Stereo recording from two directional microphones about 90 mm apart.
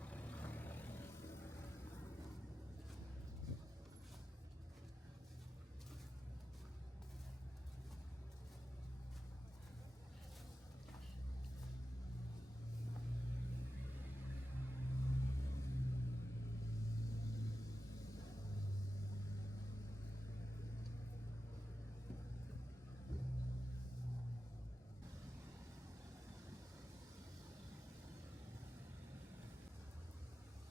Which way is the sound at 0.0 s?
20° left (ahead or behind).